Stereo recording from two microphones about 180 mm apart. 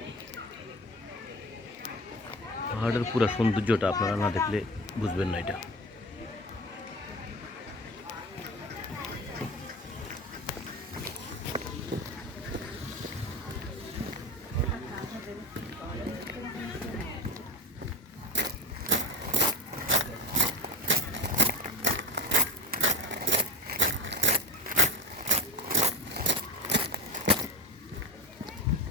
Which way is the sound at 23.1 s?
80° right.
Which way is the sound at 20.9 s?
75° right (ahead or behind).